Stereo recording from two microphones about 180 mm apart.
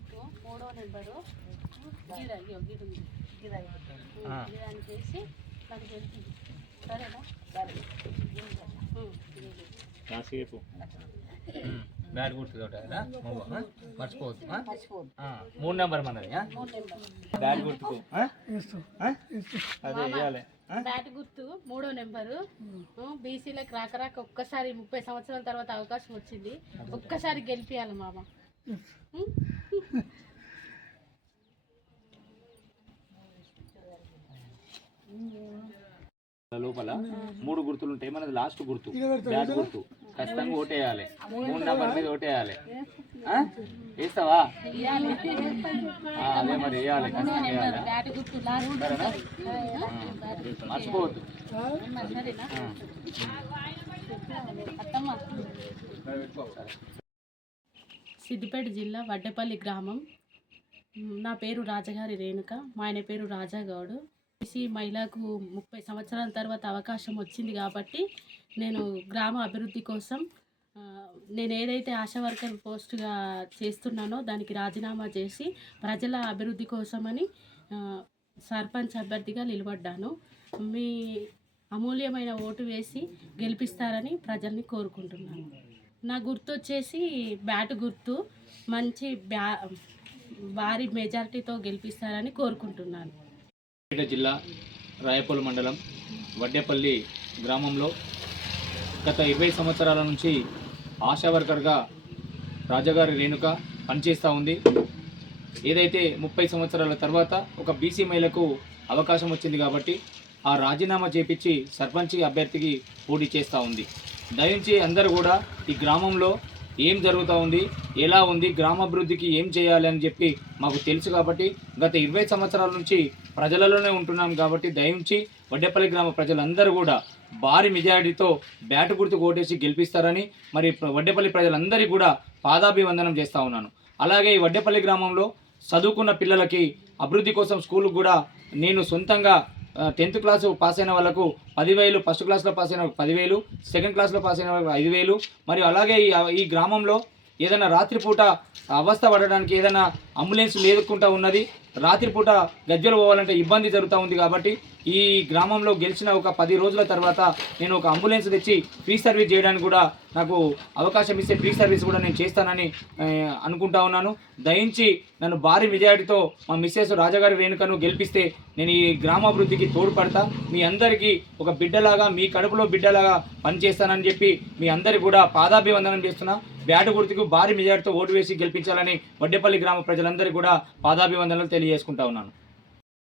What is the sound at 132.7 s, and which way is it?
Speech, 30° right (ahead or behind).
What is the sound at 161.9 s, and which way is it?
Speech, 25° right (ahead or behind).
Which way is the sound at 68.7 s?
Centre (ahead or behind).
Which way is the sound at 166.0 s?
30° right (ahead or behind).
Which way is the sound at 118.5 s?
30° right (ahead or behind).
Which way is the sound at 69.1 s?
Centre (ahead or behind).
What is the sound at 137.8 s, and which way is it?
A man's voice, 25° right (ahead or behind).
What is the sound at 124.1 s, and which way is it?
Speech, 30° right (ahead or behind).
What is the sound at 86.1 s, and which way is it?
A woman's voice, centre (ahead or behind).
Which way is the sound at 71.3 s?
Centre (ahead or behind).